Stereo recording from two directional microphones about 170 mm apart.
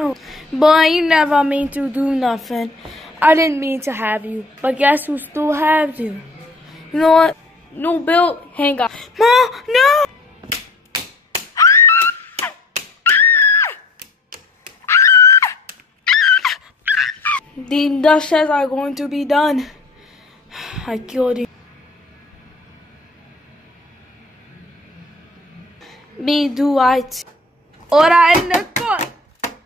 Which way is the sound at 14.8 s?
15° left (ahead or behind).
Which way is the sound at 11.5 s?
20° left (ahead or behind).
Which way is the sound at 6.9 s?
Centre (ahead or behind).